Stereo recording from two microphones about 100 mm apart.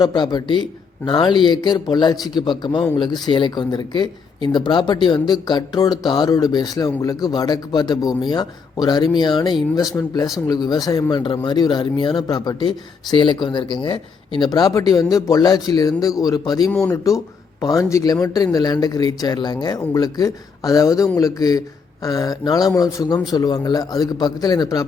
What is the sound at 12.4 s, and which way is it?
Speech, 45° left (ahead or behind).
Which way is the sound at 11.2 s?
50° left (ahead or behind).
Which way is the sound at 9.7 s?
40° left (ahead or behind).